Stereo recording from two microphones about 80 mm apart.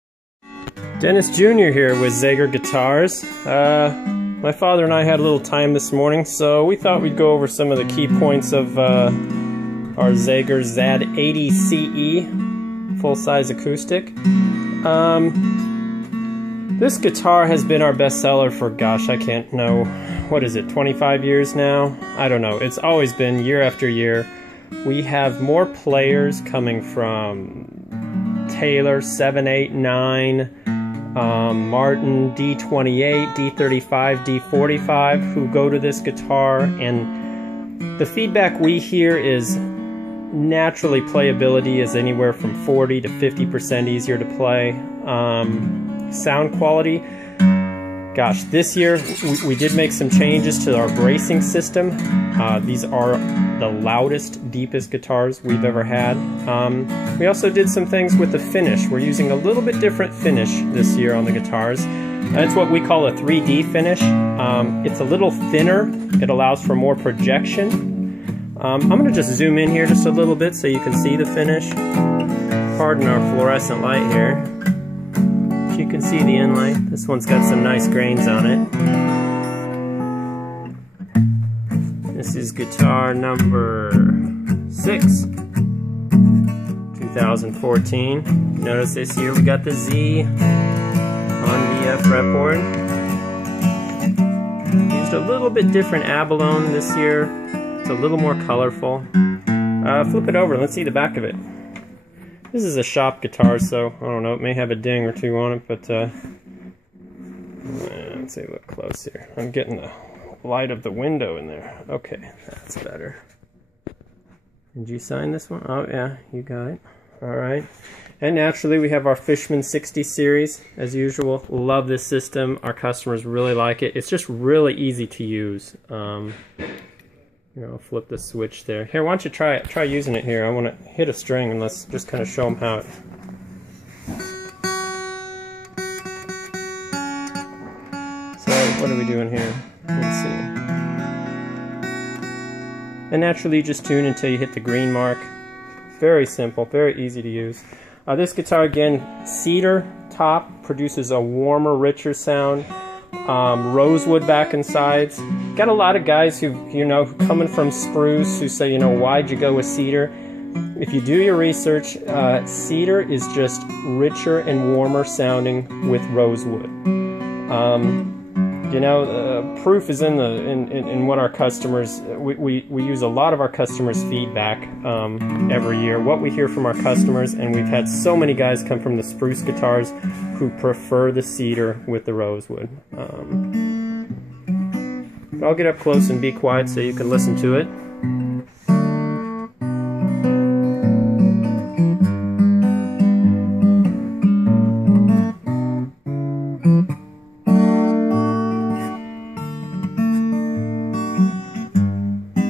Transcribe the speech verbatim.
Dennis Junior here with Zager Guitars. Uh, my father and I had a little time this morning, so we thought we'd go over some of the key points of uh, our Zager Z A D eighty C E full-size acoustic. Um, this guitar has been our bestseller for, gosh, I can't know, what is it, twenty-five years now? I don't know. It's always been year after year. We have more players coming from Taylor seven eight nine, um, Martin D twenty-eight, D thirty-five, D forty-five who go to this guitar, and the feedback we hear is naturally playability is anywhere from forty to fifty percent easier to play. Um, sound quality, gosh, this year we, we did make some changes to our bracing system. Uh, these are the loudest, deepest guitars we've ever had. Um, we also did some things with the finish. We're using a little bit different finish this year on the guitars. It's what we call a three D finish. Um, it's a little thinner. It allows for more projection. Um, I'm going to just zoom in here just a little bit so you can see the finish. Pardon our fluorescent light here. But you can see the inlay. This one's got some nice grains on it. This is guitar number six, two thousand fourteen. Notice this year we got the Z on the uh, fretboard. Used a little bit different abalone this year. It's a little more colorful. Uh, flip it over and let's see the back of it. This is a shop guitar, so I don't know, it may have a ding or two on it, but uh, let's see, look close here. I'm getting the light of the window in there. Okay, that's better. Did you sign this one? Oh yeah, you got it. Alright. And naturally we have our Fishman sixty series, as usual. Love this system. Our customers really like it. It's just really easy to use. Um, Here, I'll flip the switch there. Here, why don't you try it? Try using it here. I want to hit a string and let's just kind of show them how it... So, what are we doing here? Let's see. And naturally, you just tune until you hit the green mark. Very simple, very easy to use. Uh, this guitar, again, cedar top, produces a warmer, richer sound. Um, rosewood back and sides. Got a lot of guys who, you know, coming from spruce who say, you know, why'd you go with cedar? If you do your research, uh, cedar is just richer and warmer sounding with rosewood. Um, you know, uh, proof is in the in, in, in what our customers, we, we, we use a lot of our customers' feedback um, every year, what we hear from our customers, and we've had so many guys come from the spruce guitars who prefer the cedar with the rosewood. Um, I'll get up close and be quiet so you can listen to it.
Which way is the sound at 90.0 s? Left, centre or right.
Left.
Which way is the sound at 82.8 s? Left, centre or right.
Centre.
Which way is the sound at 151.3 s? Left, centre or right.
Centre.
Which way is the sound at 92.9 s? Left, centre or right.
Left.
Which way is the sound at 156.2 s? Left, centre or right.
Left.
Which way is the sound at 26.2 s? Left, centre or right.
Left.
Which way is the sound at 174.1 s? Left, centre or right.
Left.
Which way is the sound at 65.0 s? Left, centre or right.
Centre.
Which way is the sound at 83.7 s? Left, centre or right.
Centre.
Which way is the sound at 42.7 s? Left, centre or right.
Centre.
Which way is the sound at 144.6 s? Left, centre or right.
Centre.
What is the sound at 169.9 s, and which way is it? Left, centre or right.
Speech, left.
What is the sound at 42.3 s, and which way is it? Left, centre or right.
Speech, left.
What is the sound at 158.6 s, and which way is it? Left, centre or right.
Speech, left.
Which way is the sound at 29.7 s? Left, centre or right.
Centre.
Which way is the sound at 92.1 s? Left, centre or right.
Left.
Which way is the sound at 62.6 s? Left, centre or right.
Centre.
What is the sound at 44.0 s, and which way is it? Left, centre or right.
Speech, left.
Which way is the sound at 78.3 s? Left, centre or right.
Centre.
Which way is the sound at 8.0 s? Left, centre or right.
Left.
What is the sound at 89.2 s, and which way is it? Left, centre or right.
Speech, centre.